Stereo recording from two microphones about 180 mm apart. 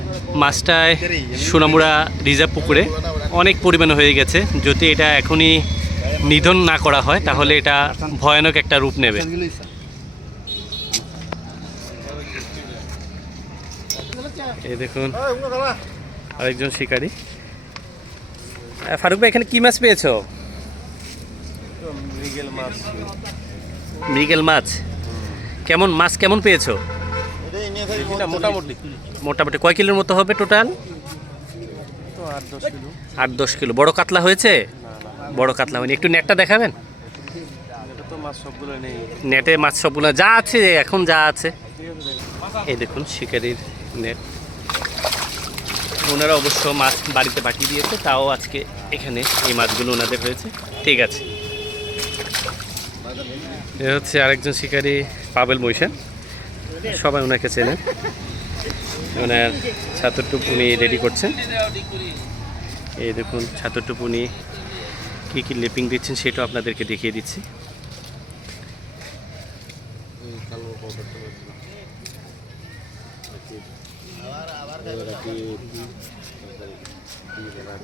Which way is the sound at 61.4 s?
65° right (ahead or behind).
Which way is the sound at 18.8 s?
10° right (ahead or behind).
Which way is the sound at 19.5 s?
15° right (ahead or behind).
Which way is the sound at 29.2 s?
10° right (ahead or behind).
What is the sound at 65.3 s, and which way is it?
Speech, 5° right (ahead or behind).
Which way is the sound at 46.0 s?
5° right (ahead or behind).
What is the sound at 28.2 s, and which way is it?
Speech, 5° left (ahead or behind).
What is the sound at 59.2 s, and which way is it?
Speech, 10° right (ahead or behind).